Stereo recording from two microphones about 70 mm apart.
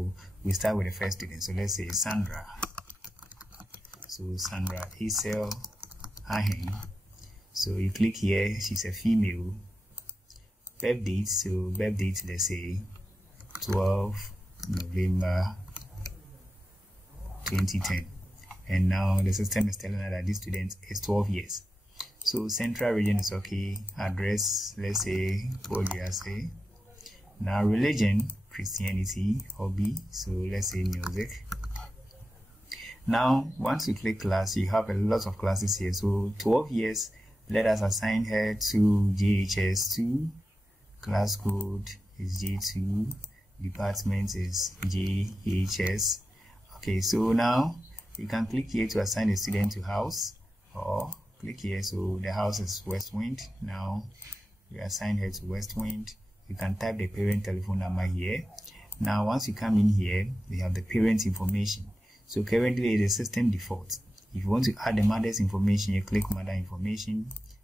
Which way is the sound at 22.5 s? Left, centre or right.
Centre.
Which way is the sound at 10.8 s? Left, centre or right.
Centre.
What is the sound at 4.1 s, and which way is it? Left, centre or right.
Speech, centre.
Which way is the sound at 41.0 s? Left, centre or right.
Centre.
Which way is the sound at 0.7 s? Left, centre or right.
Centre.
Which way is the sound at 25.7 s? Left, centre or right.
Right.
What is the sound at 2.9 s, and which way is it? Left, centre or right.
Typing, right.